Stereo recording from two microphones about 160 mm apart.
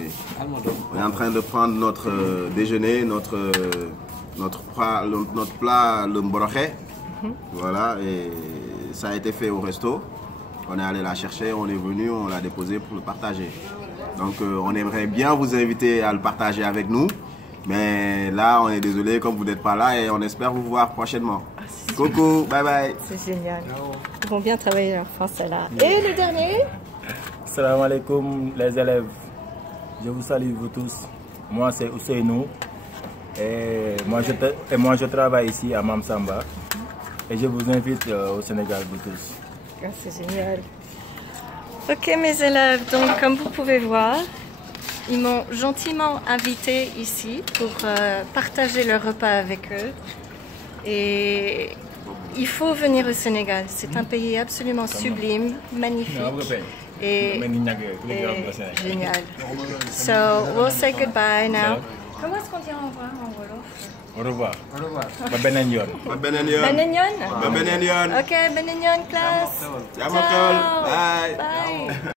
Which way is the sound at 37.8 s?
10° right (ahead or behind).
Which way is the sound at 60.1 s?
15° left (ahead or behind).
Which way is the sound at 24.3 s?
55° right (ahead or behind).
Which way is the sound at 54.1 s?
15° left (ahead or behind).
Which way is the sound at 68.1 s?
20° left (ahead or behind).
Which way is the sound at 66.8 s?
10° left (ahead or behind).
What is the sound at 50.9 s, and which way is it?
Speech, 10° left (ahead or behind).